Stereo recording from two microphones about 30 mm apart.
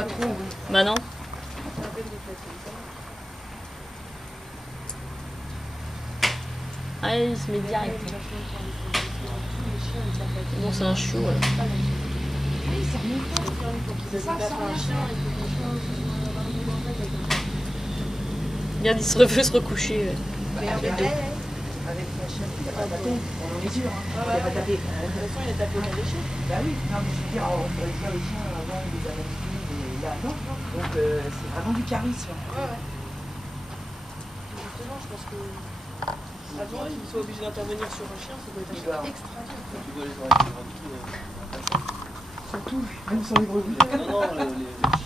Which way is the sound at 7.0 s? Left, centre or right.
Centre.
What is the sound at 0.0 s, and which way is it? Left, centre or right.
Bird, centre.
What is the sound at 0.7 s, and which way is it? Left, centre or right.
Speech, centre.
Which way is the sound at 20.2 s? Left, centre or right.
Centre.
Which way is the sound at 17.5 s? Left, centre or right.
Centre.